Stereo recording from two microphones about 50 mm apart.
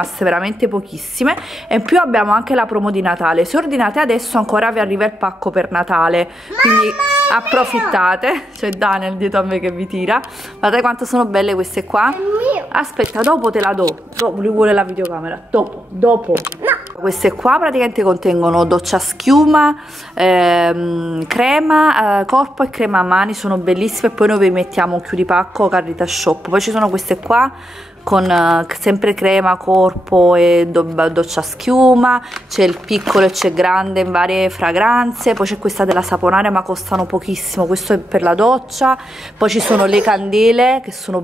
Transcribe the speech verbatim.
veramente pochissime, e in più abbiamo anche la promo di Natale. Se ordinate adesso ancora vi arriva il pacco per Natale, quindi mamma, approfittate. C'è Daniel dietro a me che vi tira. Guardate quanto sono belle queste qua. Aspetta, dopo te la do. Dopo, lui vuole la videocamera. Dopo, dopo. No. Queste qua praticamente contengono doccia schiuma, ehm, crema, eh, corpo e crema a mani, sono bellissime. Poi noi vi mettiamo un chiudipacco Carrita Shop. Poi ci sono queste qua con uh, sempre crema, corpo e do doccia schiuma, c'è il piccolo e c'è grande in varie fragranze. Poi c'è questa della saponare, ma costano pochissimo, questo è per la doccia. Poi ci sono le candele che sono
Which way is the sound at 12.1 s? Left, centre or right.
Right.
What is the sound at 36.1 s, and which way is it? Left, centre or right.
A woman's voice, centre.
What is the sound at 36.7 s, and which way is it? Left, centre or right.
A woman's voice, centre.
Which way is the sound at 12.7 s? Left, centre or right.
Centre.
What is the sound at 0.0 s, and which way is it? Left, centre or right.
A woman's voice, centre.